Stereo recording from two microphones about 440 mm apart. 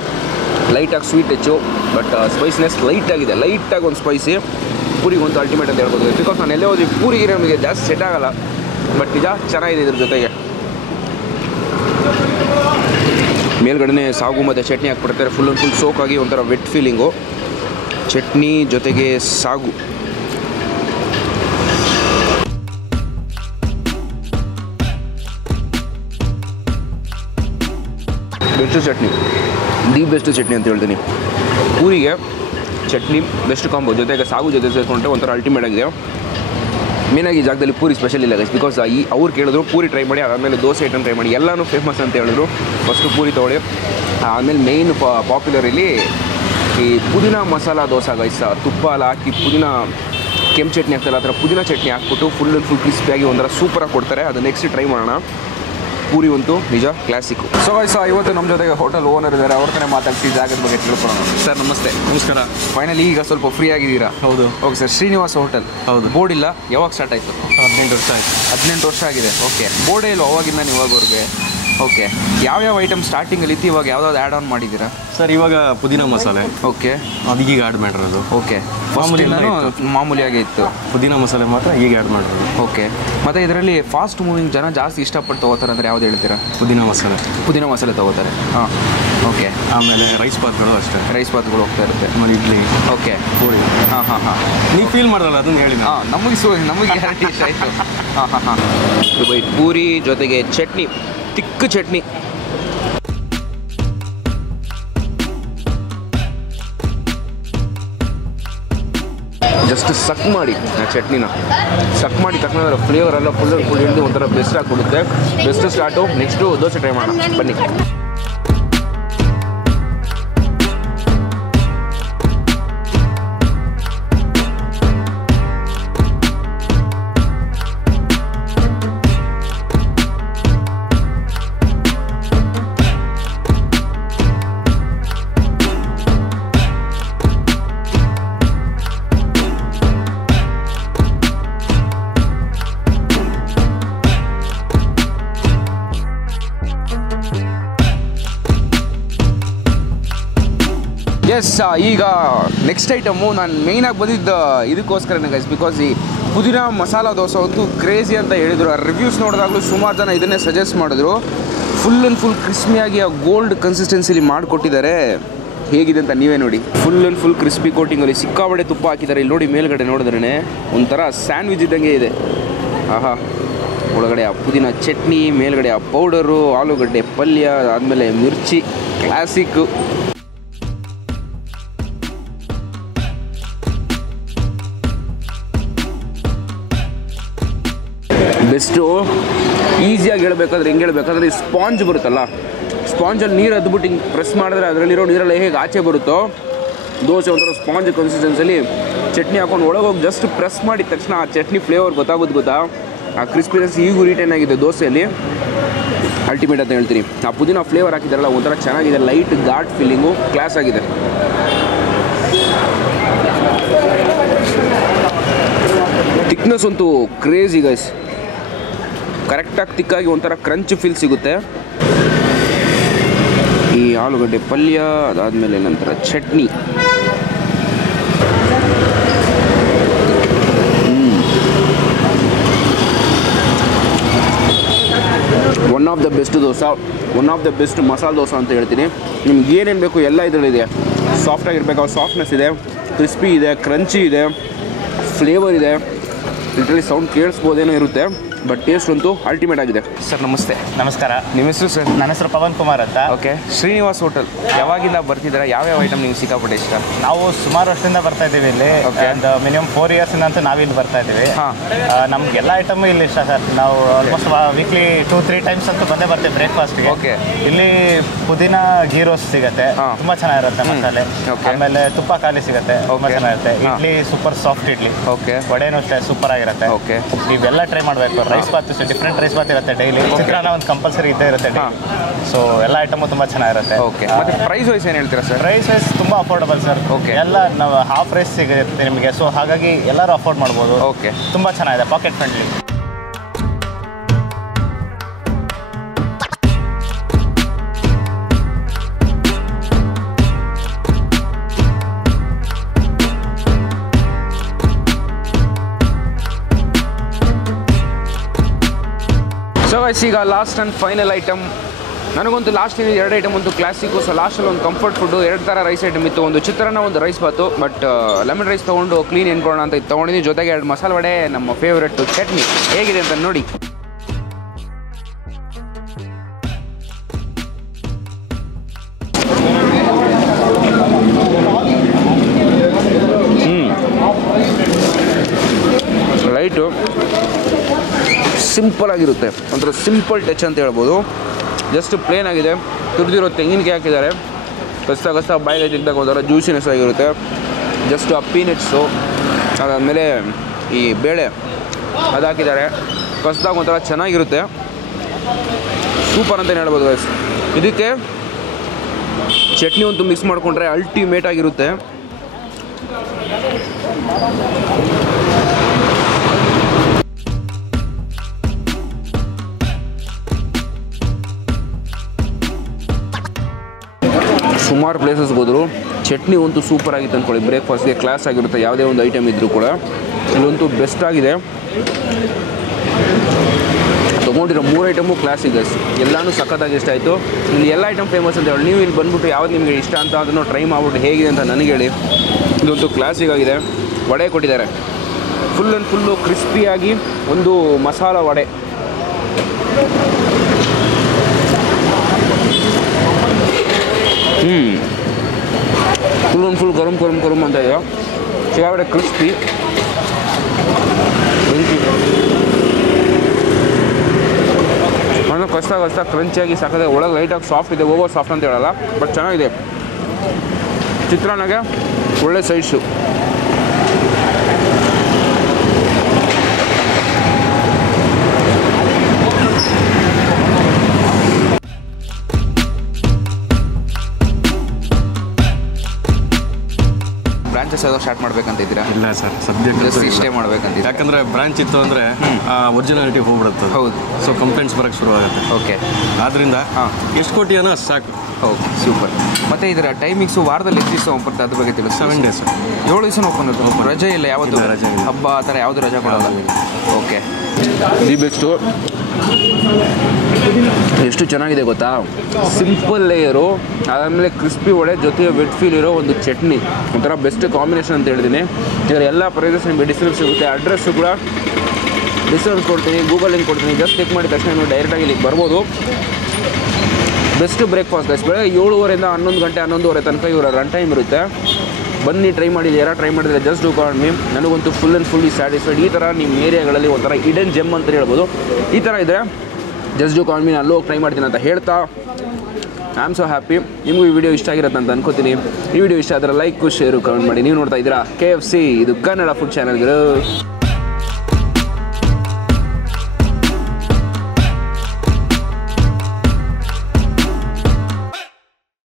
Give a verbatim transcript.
ಲೈಟಾಗಿ ಸ್ವೀಟ್ ಹೆಚ್ಚು, but spiciness ಲೈಟಾಗಿದೆ, ಲೈಟಾಗಿ ಒಂದು ಸ್ಪೈಸಿ. ಪೂರಿಗೆ ಒಂದು ಅಲ್ಟಿಮೇಟ್ ಅಂತ ಹೇಳ್ಬೋದು. ಬಿಕಾಸ್ ನಾನು ಎಲ್ಲೇ ಹೋದ್ವಿ ಪೂರಿಗೆ ನಮಗೆ ಜಾಸ್ತಿ ಸೆಟ್ ಆಗೋಲ್ಲ, ಬಟ್ ನಿಜ ಚೆನ್ನಾಗಿದೆ ಇದ್ರ ಜೊತೆಗೆ. ಮೇಲ್ಗಡೆ ಸಾಗು ಮತ್ತು ಚಟ್ನಿ ಹಾಕ್ಬಿಡ್ತಾರೆ, ಫುಲ್ ಫುಲ್ ಸೋಕಾಗಿ ಒಂಥರ ವೆಟ್ ಫೀಲಿಂಗು. ಚಟ್ನಿ ಜೊತೆಗೆ ಸಾಗು. Best chutney, the best chutney ಅಂತ ಹೇಳ್ತೀನಿ. ಪೂರಿಗೆ ಚಟ್ನಿ ಬೆಸ್ಟ್ ಕಾಂಬೋ, ಜೊತೆಗೆ ಸಾಗು ಜೊತೆ ಸೇರಿಕೊಂಡ್ರೆ ಒಂಥರ ಅಲ್ಟಿಮೇಟ್ ಆಗಿದೆ. ಮೇನಾಗಿ ಈ ಜಾಗದಲ್ಲಿ ಪೂರಿ ಸ್ಪೆಷಲ್ ಇಲ್ಲ ಗೈಸ್, ಬಿಕಾಸ್ ಈ ಅವ್ರು ಕೇಳಿದ್ರು ಪೂರಿ ಟ್ರೈ ಮಾಡಿ, ಆಮೇಲೆ ದೋಸೆ ಐಟಮ್ ಟ್ರೈ ಮಾಡಿ, ಎಲ್ಲನೂ ಫೇಮಸ್ ಅಂತ ಹೇಳಿದ್ರು. ಫಸ್ಟು ಪೂರಿ ತೊಗೊಳ್ಳಿ, ಆಮೇಲೆ ಮೇಯ್ನ್ ಪಾಪ್ಯುಲರ್ ಇಲ್ಲಿ ಈ ಪುದೀನ ಮಸಾಲ ದೋಸೆ ಗೈಸ್. ತುಪ್ಪ ಎಲ್ಲ ಹಾಕಿ ಪುದೀನ ಕೆಂಪು ಚಟ್ನಿ ಹಾಕ್ತಾರೆ, ಆ ಥರ ಪುದೀನ ಚಟ್ನಿ ಹಾಕ್ಬಿಟ್ಟು ಫುಲ್ ಫುಲ್ ಕ್ರಿಸ್ಪಿಯಾಗಿ ಒಂಥರ ಸೂಪರಾಗಿ ಕೊಡ್ತಾರೆ. ಅದು ನೆಕ್ಸ್ಟ್ ಟ್ರೈ ಮಾಡೋಣ. ಪೂರಿ ಅಂತೂ ನಿಜ ಕ್ಲಾಸಿಕ್ಕು. ಸೊ ಗೈಸ್ ಇವತ್ತು ನಮ್ಮ ಜೊತೆಗೆ ಹೋಟೆಲ್ ಓನರ್ ಇದ್ದಾರೆ, ಅವ್ರ ಕಡೆ ಮಾತಾಡಿಸಿ ಜಾಗದ ಬಗ್ಗೆ ತಿಳ್ಕೊಳ್ಳೋಣ. ಸರ್ ನಮಸ್ತೆ. ನಮಸ್ಕಾರ. ಫೈನಲಿ ಈಗ ಸ್ವಲ್ಪ ಫ್ರೀ ಆಗಿದ್ದೀರಾ? ಹೌದು. Okay sir. ಶ್ರೀನಿವಾಸ ಹೋಟೆಲ್. ಹೌದು. ಬೋರ್ಡ್ ಇಲ್ಲ, ಯಾವಾಗ ಸ್ಟಾರ್ಟ್ ಆಯಿತು? ಹದಿನೆಂಟು ವರ್ಷ ಆಯಿತು. ಹದಿನೆಂಟು ವರ್ಷ ಆಗಿದೆ. ಓಕೆ. ಬೋರ್ಡೇ ಇಲ್ಲ ಅವಾಗಿಂದ ಇವಾಗವ್ರಿಗೆ? ಓಕೆ. ಯಾವ್ಯಾವ ಐಟಮ್ ಸ್ಟಾರ್ಟಿಂಗಲ್ಲಿ ಇತ್ತು, ಇವಾಗ ಯಾವ್ದಾದ್ರು ಆ್ಯಡ್ ಆನ್ ಮಾಡಿದ್ದೀರಾ? ಸರ್ ಇವಾಗ ಪುದೀನ ಮಸಾಲೆ. ಓಕೆ. ಅದೀಗ ಆ್ಯಡ್ ಮಾಡಿರೋದು. ಓಕೆ. ಮಾಮೂಲಿ ಮಾಮೂಲಿಯಾಗಿ ಇತ್ತು ಪುದೀನ ಮಸಾಲೆ ಮಾತ್ರ, ಈಗ ಆ್ಯಡ್ ಮಾಡಿರೋದು. ಓಕೆ. ಮತ್ತು ಇದರಲ್ಲಿ ಫಾಸ್ಟ್ ಮೂವಿಂಗ್ ಜನ ಜಾಸ್ತಿ ಇಷ್ಟಪಟ್ಟು ತೊಗೋತಾರೆ ಅಂದರೆ ಯಾವ್ದು ಹೇಳ್ತೀರಾ? ಪುದೀನ ಮಸಾಲೆ. ಪುದೀನ ಮಸಾಲೆ ತೊಗೋತಾರೆ. ಹಾಂ. ಓಕೆ. ಆಮೇಲೆ ರೈಸ್ ಬಾತ್ಗಳು ಅಷ್ಟೇ, ರೈಸ್ ಬಾತ್ಗಳು ಹೋಗ್ತಾ ಇರುತ್ತೆ. ಆಮೇಲೆ ಇಡ್ಲಿ. ಓಕೆ. ಪೂರಿ. ಹಾಂ ಹಾಂ ಹಾಂ. ನೀವು ಫೀಲ್ ಮಾಡಲ್ಲ ಅದನ್ನು ಹೇಳಿ. ಹಾಂ ನಮಗೆ ಸು ನಮಗೆ ಗ್ಯಾರಂಟಿ ಇಷ್ಟ ಆಯಿತು. ಹಾಂ ಹಾಂ ಹಾಂ. ಪೂರಿ ಜೊತೆಗೆ ಚಟ್ನಿ, ತಿಕ್ಕ ಚಟ್ನಿ. ಜಸ್ಟ್ ಸಕ್ ಮಾಡಿ ಆ ಚಟ್ನಿನ ಸಕ್ ಮಾಡಿ ತಕ್ಷಣ ಫ್ಲೇವರ್ ಎಲ್ಲ ಫುಲ್ ಫುಲ್ ಹಿಡಿದು ಒಂಥರ ಬೆಸ್ಟ್ ಆಗಿ ಕೊಡುತ್ತೆ. Best start. Next dosa try ಮಾಡೋಣ ಬನ್ನಿ. ಎಸ್ ಈಗ ನೆಕ್ಸ್ಟ್ ಐಟಮು ನಾನು ಮೇಯ್ನಾಗಿ ಬಂದಿದ್ದು ಇದಕ್ಕೋಸ್ಕರನೇ ಗೈಸ್, ಬಿಕಾಸ್ ಈ ಪುದೀನ ಮಸಾಲ ದೋಸೆ ಅಂತೂ ಕ್ರೇಜಿ ಅಂತ ಹೇಳಿದರು. ರಿವ್ಯೂಸ್ ನೋಡಿದಾಗಲೂ ಸುಮಾರು ಜನ ಇದನ್ನೇ ಸಜೆಸ್ಟ್ ಮಾಡಿದ್ರು. ಫುಲ್ ಆ್ಯಂಡ್ ಫುಲ್ ಕ್ರಿಸ್ಪಿಯಾಗಿ ಆ ಗೋಲ್ಡ್ ಕನ್ಸಿಸ್ಟೆನ್ಸಿಲಿ ಮಾಡಿಕೊಟ್ಟಿದ್ದಾರೆ. ಹೇಗಿದೆ ಅಂತ ನೀವೇ ನೋಡಿ. ಫುಲ್ ಆ್ಯಂಡ್ ಫುಲ್ ಕ್ರಿಸ್ಪಿ ಕೋಟಿಂಗಲ್ಲಿ ಸಿಕ್ಕಾಬಡೆ ತುಪ್ಪ ಹಾಕಿದ್ದಾರೆ. ಇಲ್ಲಿ ನೋಡಿ ಮೇಲ್ಗಡೆ ನೋಡಿದ್ರೇ ಒಂಥರ ಸ್ಯಾಂಡ್ವಿಚ್ ಇದ್ದಂಗೆ ಇದೆ. ಆಹಾ, ಒಳಗಡೆ ಆ ಪುದೀನ ಚಟ್ನಿ, ಮೇಲ್ಗಡೆ ಆ ಪೌಡರು, ಆಲೂಗಡ್ಡೆ ಪಲ್ಯ, ಆದಮೇಲೆ ಮಿರ್ಚಿ, ಕ್ಲಾಸಿಕ್ಕು. ಬೆಸ್ಟು. ಈಸಿಯಾಗಿ ಹೇಳ್ಬೇಕಾದ್ರೆ ಹೆಂಗೆ ಹೇಳ್ಬೇಕಾದ್ರೆ ಈ ಸ್ಪಾಂಜ್ ಬರುತ್ತಲ್ಲ, ಸ್ಪಾಂಜಲ್ಲಿ ನೀರು ಅದ್ಬಿಟ್ಟು ಹಿಂಗೆ ಪ್ರೆಸ್ ಮಾಡಿದ್ರೆ ಅದರಲ್ಲಿರೋ ನೀರೆಲ್ಲ ಹೇಗೆ ಆಚೆ ಬರುತ್ತೋ, ದೋಸೆ ಒಂಥರ ಸ್ಪಾಂಜ್ ಕನ್ಸಿಸ್ಟೆನ್ಸಲ್ಲಿ ಚಟ್ನಿ ಹಾಕೊಂಡು ಒಳಗೋಗಿ ಜಸ್ಟ್ ಪ್ರೆಸ್ ಮಾಡಿದ ತಕ್ಷಣ ಆ ಚಟ್ನಿ ಫ್ಲೇವರ್ ಗೊತ್ತಾಗೋದು ಗೊತ್ತಾ. ಆ ಕ್ರಿಸ್ಪಿನೆಸ್ ಈಗೂ ರಿಟೈನ್ ಆಗಿದೆ ದೋಸೆಯಲ್ಲಿ. ಅಲ್ಟಿಮೇಟ್ ಅಂತ ಹೇಳ್ತೀನಿ. ಆ ಪುದೀನ ಫ್ಲೇವರ್ ಹಾಕಿದಾರಲ್ಲ ಒಂಥರ ಚೆನ್ನಾಗಿದೆ. ಲೈಟ್ ಘಾಟ್ ಫೀಲಿಂಗು, ಕ್ಲಾಸ್ ಆಗಿದೆ. ಥಿಕ್ನೆಸ್ ಅಂತೂ ಕ್ರೇಜಿ ಗೈಸ್. ಕರೆಕ್ಟಾಗಿ ತಿಕ್ಕಾಗಿ ಒಂಥರ ಕ್ರಂಚ್ ಫೀಲ್ ಸಿಗುತ್ತೆ. ಈ ಆಲೂಗಡ್ಡೆ ಪಲ್ಯ, ಅದಾದಮೇಲೆ ನಂತರ chutney. One of the best dosa, one of the best masala dosa ಅಂತ ಹೇಳ್ತೀನಿ. ನಿಮ್ಗೆ ಏನೇನು ಬೇಕು ಎಲ್ಲ ಇದರಲ್ಲಿದೆ. ಸಾಫ್ಟಾಗಿರ್ಬೇಕು, ಸಾಫ್ಟ್ನೆಸ್ ಇದೆ, ಕ್ರಿಸ್ಪಿ ಇದೆ, ಕ್ರಂಚಿ ಇದೆ, ಫ್ಲೇವರ್ ಇದೆ. ಲಿಟ್ರಲಿ ಸೌಂಡ್ ಕೇಳಿಸ್ಬೋದೇನೋ ಇರುತ್ತೆ, ಬಟ್ ಟೇಸ್ಟ್ ಅಂತೂ ಅಲ್ಟಿಮೇಟ್ ಆಗಿದೆ. ಸರ್ ನಮಸ್ತೆ. ನಮಸ್ಕಾರ. ನಿಮ್ಮ ಹೆಸರು ಸರ್? ನನ್ನ ಹೆಸರು ಪವನ್ ಕುಮಾರ್ ಅಂತ. ಓಕೆ. ಶ್ರೀನಿವಾಸ್ ಹೋಟೆಲ್ ಯಾವಾಗಿಂದ ಬರ್ತಿದ್ದೀರಾ? ಯಾವ್ಯಾವ ಐಟಮ್ ನಿಮ್ಗೆ ಸಿಕ್ಕಾಪಟ್ಟೆ ಇಷ್ಟ? ನಾವು ಸುಮಾರು ವರ್ಷದಿಂದ ಬರ್ತಾ ಇದ್ದೀವಿ ಇಲ್ಲಿ. ಒಂದು ಮಿನಿಮಮ್ ಫೋರ್ ಇಯರ್ಸಿಂದ ಅಂತೂ ನಾವಿಲ್ಲಿ ಬರ್ತಾ ಇದ್ದೀವಿ. ನಮ್ಗೆಲ್ಲ ಐಟಮ್ ಇಲ್ಲಿ ಇಷ್ಟ ಸರ್. ನಾವು almost weekly two three times ಅಂತೂ ಬಂದೇ ಬರ್ತೀವಿ ಬ್ರೇಕ್ಫಾಸ್ಟ್ಗೆ. ಓಕೆ. ಇಲ್ಲಿ ಪುದೀನ ಗೀ ರೋಸ್ಟ್ ಸಿಗುತ್ತೆ, ತುಂಬ ಚೆನ್ನಾಗಿರುತ್ತೆ ಮಸಾಲೆ. ಆಮೇಲೆ ತುಪ್ಪ ಖಾಲಿ ಸಿಗುತ್ತೆ, ತುಂಬ ಚೆನ್ನಾಗಿರುತ್ತೆ. Idli super soft idli. Okay. ವಡೆನೂ ಅಷ್ಟೇ ಸೂಪರ್ ಆಗಿರುತ್ತೆ. ಓಕೆ. ನೀವೆಲ್ಲ ಟ್ರೈ ಮಾಡಬೇಕು. Rice Baat different rice Baat ಇರುತ್ತೆ ಡೈಲಿ. ಚಿತ್ರಾನ್ನ ಒಂದು ಕಂಪಲ್ಸರಿ ಇದ್ದೇ ಇರುತ್ತೆ ಡೈಲಿ. ಸೊ ಎಲ್ಲ ಐಟಮು ತುಂಬ ಚೆನ್ನಾಗಿರುತ್ತೆ. ಓಕೆ. ಮತ್ತೆ ಪ್ರೈಸ್ ವೈಸ್ ಏನು ಹೇಳ್ತೀರಾ ಸರ್? ಪ್ರೈಸ್ ವೈಸ್ ತುಂಬ ಅಫೋರ್ಡಬಲ್ ಸರ್. ಓಕೆ. ಎಲ್ಲ ನಾವು ಹಾಫ್ ಪ್ರೈಸ್ ಸಿಗುತ್ತೆ ನಿಮಗೆ. ಸೊ ಹಾಗಾಗಿ ಎಲ್ಲರೂ ಅಫೋರ್ಡ್ ಮಾಡ್ಬೋದು. ಓಕೆ. ತುಂಬ ಚೆನ್ನಾಗಿದೆ, ಪಾಕೆಟ್ ಫ್ರೆಂಡ್ಲಿ. ಸೊ ಗೈಸ್, ಈಗ ಲಾಸ್ಟ್ ಆ್ಯಂಡ್ ಫೈನಲ್ ಐಟಮ್. ನನಗಂತೂ ಲಾಸ್ಟ್ ಏನಿದೆ ಎರಡು ಐಟಮ್ ಒಂದು ಕ್ಲಾಸಿಕ್ಕು. ಸೊ ಲಾಸ್ಟಲ್ಲಿ ಒಂದು ಕಂಫರ್ಟ್ ಫುಡ್ಡು, ಎರಡು ಥರ ರೈಸ್ ಐಟಮ್ ಇತ್ತು. ಒಂದು ಚಿತ್ರಾನ್ನ, ಒಂದು rice bath. But lemon rice ತೊಗೊಂಡು ಕ್ಲೀನ್ ಎನ್ಕೊಳ್ಳೋಣ ಅಂತ ಇದು ತೊಗೊಂಡಿದ್ದೀನಿ. ಜೊತೆಗೆ ಎರಡು ಮಸಾಲೆ ವಡೆ, ನಮ್ಮ ಫೇವ್ರೆಟ್ಟು ಚಟ್ನಿ. ಹೇಗಿದೆ ಅಂತ ನೋಡಿ. ಹ್ಞೂ ಲೈಟು ಸಿಂಪಲ್ ಆಗಿರುತ್ತೆ, ಒಂಥರ ಸಿಂಪಲ್ ಟಚ್ ಅಂತ ಹೇಳ್ಬೋದು. ಜಸ್ಟ್ ಪ್ಲೇನ್ ಆಗಿದೆ. ತುರಿದಿರೋ ತೆಂಗಿನಕಾಯಿ ಹಾಕಿದ್ದಾರೆ. ಕಸ್ತಾ ಕಸ್ತಾ ಬಾಯಿಗೆ ತೆಗ್ದಾಗ ಹೋದಾರ ಜ್ಯೂಸಿನೆಸ್ ಆಗಿರುತ್ತೆ. ಜಸ್ಟ್ ಆ ಪೀನಟ್ಸು, ಅದಾದಮೇಲೆ ಈ ಬೇಳೆ ಅದು ಹಾಕಿದ್ದಾರೆ. ಕಸ್ದಾಗ ಒಂಥರ ಚೆನ್ನಾಗಿರುತ್ತೆ. ಸೂಪರ್ ಅಂತಲೇ ಹೇಳ್ಬೋದು ಗೈಸ್. ಇದಕ್ಕೆ ಚಟ್ನಿ ಒಂದು ಮಿಕ್ಸ್ ಮಾಡಿಕೊಂಡ್ರೆ ಅಲ್ಟಿಮೇಟ್ ಆಗಿರುತ್ತೆ. ಸುಮಾರು ಪ್ಲೇಸಸ್ಗೆ ಹೋದರು. ಚಟ್ನಿ ಅಂತೂ ಸೂಪರ್ ಆಗಿತ್ತು ಅಂದ್ಕೊಳ್ಳಿ. ಬ್ರೇಕ್ಫಾಸ್ಟ್ಗೆ ಕ್ಲಾಸ್ ಆಗಿರುತ್ತೆ ಯಾವುದೇ ಒಂದು ಐಟಮ್ ಇದ್ದರೂ ಕೂಡ. ಇಲ್ಲಂತೂ ಬೆಸ್ಟ್ ಆಗಿದೆ. ತೊಗೊಂಡಿರೋ ಮೂರು ಐಟಮು ಕ್ಲಾಸಿಗೆ ಎಲ್ಲನೂ ಸಖತ್ತಾಗಿ ಇಷ್ಟ ಆಯಿತು. ಇಲ್ಲಿ ಎಲ್ಲ ಐಟಮ್ ಫೇಮಸ್ ಅಂತ ಹೇಳಿ ನೀವು ಇಲ್ಲಿ ಬಂದುಬಿಟ್ಟು ಯಾವ್ದು ನಿಮಗೆ ಇಷ್ಟ ಅಂತ ಅದನ್ನು ಟ್ರೈ ಮಾಡಿಬಿಟ್ಟು ಹೇಗಿದೆ ಅಂತ ನನಗೆ ಹೇಳಿ. ಇದಂತೂ ಕ್ಲಾಸಿಗಾಗಿದೆ. ವಡೆ ಕೊಟ್ಟಿದ್ದಾರೆ, ಫುಲ್ ಆ್ಯಂಡ್ ಫುಲ್ಲು ಕ್ರಿಸ್ಪಿಯಾಗಿ ಒಂದು ಮಸಾಲ ವಡೆ. ಹ್ಞೂ ಫುಲ್ ಒಂದು ಫುಲ್ ಗರಂ ಗರಂ ಗರಂ ಅಂತ ಇದೆ. ಸಿಗಾಬಡೆ ಕ್ರಿಸ್ಪಿ. ಅಂದರೆ ಕಷ್ಟ ಕಷ್ಟ ಕ್ರಂಚಿಯಾಗಿ ಸಾಕಿದೆ. ಒಳಗೆ ಲೈಟಾಗಿ ಸಾಫ್ಟ್ ಇದೆ, ಓವರ್ ಸಾಫ್ಟ್ ಅಂತ ಹೇಳಲ್ಲ, ಬಟ್ ಚೆನ್ನಾಗಿದೆ. ಚಿತ್ರಾನ್ನಗೆ ಒಳ್ಳೆ ಸೈಡ್ಸು. ಬ್ರಾಂಚಸ್ ಯಾವ್ದೋ ಸ್ಟಾರ್ಟ್ ಮಾಡ್ಬೇಕಂತ ಇದ್ದೀರಾ? ಇಲ್ಲ ಸರ್, ಸಬ್ಜೆಕ್ಟ್ ಇಷ್ಟೇ ಮಾಡ್ಬೇಕಂತ. ಯಾಕಂದರೆ ಬ್ರಾಂಚ್ ಇತ್ತು ಅಂದರೆ ಒರಿಜಿನಾಲಿಟಿ ಹೋಗ್ಬಿಡುತ್ತೆ. ಹೌದು. ಸೊ ಕಂಪ್ಲೇಂಟ್ಸ್ ಬರೋಕ್ಕೆ ಶುರು ಆಗುತ್ತೆ. ಓಕೆ. ಆದ್ದರಿಂದ ಹಾಂ ಎಷ್ಟು ಕೋಟಿ ಅನ್ನೋ ಸಾಕು. Okay, super. ಮತ್ತು ಇದರ ಟೈಮಿಂಗ್ಸು ವಾರದಲ್ಲಿ ಎಷ್ಟು ದಿವಸ ಓಪನ್ ಅದ್ರ ಬಗ್ಗೆ ತಿಳಿಸಿ? Seven days. ಏಳು ದಿವಸ ಓಪನ್ ಇರುತ್ತೆ. ರಜೆ ಇಲ್ಲ ಯಾವತ್ತು? ರಜೆ ಇಲ್ಲ. ಹಬ್ಬ ಆ ಥರ ಯಾವುದು ರಜೆ ಕೊಡೋಲ್ಲ. ಓಕೆ. The best. ಎಷ್ಟು ಚೆನ್ನಾಗಿದೆ ಗೊತ್ತಾ? ಸಿಂಪಲ್ ಲೇಯರು, ಆದಮೇಲೆ ಕ್ರಿಸ್ಪಿ ವಡೆ ಜೊತೆ ವೆಟ್ ಫೀಲ್ ಇರೋ ಒಂದು ಚಟ್ನಿ, ಒಂಥರ ಬೆಸ್ಟ್ ಕಾಂಬಿನೇಷನ್ ಅಂತ ಹೇಳಿದ್ದೀನಿ. ಇದರ ಎಲ್ಲ ಪ್ರೈಸಸ್ ನಿಮಗೆ ಡಿಸ್ಕ್ರಿಪ್ಷನ್ ಸಿಗುತ್ತೆ. ಅಡ್ರೆಸ್ಸು ಕೂಡ ಡಿಸ್ಕ್ರಿಪ್ಷನ್ ಕೊಡ್ತೀನಿ, ಗೂಗಲ್ ಲಿಂಕ್ ಕೊಡ್ತೀನಿ. ಜಸ್ಟ್ ಕ್ಲಿಕ್ ಮಾಡಿದ ತಕ್ಷಣ ನೀವು ಡೈರೆಕ್ಟಾಗಿ ಇಲ್ಲಿಗೆ ಬರ್ಬೋದು. Best breakfast guys. ಬೆಳಗ್ಗೆ ಏಳುವರೆಯಿಂದ ಹನ್ನೊಂದು ಗಂಟೆ ಹನ್ನೊಂದುವರೆ ತನಕ ಇವರ ರನ್ ಟೈಮ್ ಇರುತ್ತೆ. ಬನ್ನಿ, ಟ್ರೈ ಮಾಡಿ. ಯಾರು ಟ್ರೈ ಮಾಡಿದರೆ ಜಸ್ಟ್ ಡೂ ಕಾಲ್ ಮೀ. ನನಗಂತೂ ಫುಲ್ ಆ್ಯಂಡ್ ಫುಲ್ಲಿ ಸ್ಯಾಟಿಸ್ಫೈಡ್. ಈ ಥರ ನಿಮ್ಮ ಏರಿಯಾಗಳಲ್ಲಿ ಒಂಥರ ಹಿಡನ್ ಜೆಮ್ ಅಂತ ಹೇಳ್ಬೋದು. ಈ ಥರ ಇದ್ದರೆ ಜಸ್ಟ್ ಡೂ ಕಾಲ್ ಮೀ. ನಾನು ಅಲ್ಲೋಗಿ ಟ್ರೈ ಮಾಡ್ತೀನಿ ಅಂತ ಹೇಳ್ತಾ ಐ ಆಮ್ ಸೊ ಹ್ಯಾಪಿ. ನಿಮಗೂ ಈ ವಿಡಿಯೋ ಇಷ್ಟ ಆಗಿರುತ್ತೆ ಅಂತ ಅನ್ಕೋತೀನಿ. ಈ ವಿಡಿಯೋ ಇಷ್ಟ ಆದರೆ ಲೈಕು, ಶೇರು, ಕಮೆಂಟ್ ಮಾಡಿ. ನೀವು ನೋಡ್ತಾ ಇದ್ದೀರಾ ಕೆ ಎಫ್ ಸಿ, ಇದು ಕನ್ನಡ ಫುಡ್ ಚಾನಲ್ಗಳು.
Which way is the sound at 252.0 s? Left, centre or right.
Right.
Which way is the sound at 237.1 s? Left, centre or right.
Centre.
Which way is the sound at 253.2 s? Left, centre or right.
Left.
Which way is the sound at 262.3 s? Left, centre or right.
Right.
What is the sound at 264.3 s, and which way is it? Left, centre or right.
Speech, right.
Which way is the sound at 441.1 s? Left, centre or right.
Right.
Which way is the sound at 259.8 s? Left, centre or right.
Right.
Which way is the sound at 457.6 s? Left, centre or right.
Centre.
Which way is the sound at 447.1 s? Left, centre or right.
Right.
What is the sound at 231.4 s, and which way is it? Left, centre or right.
Vehicle, centre.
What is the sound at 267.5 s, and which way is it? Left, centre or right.
Speech, right.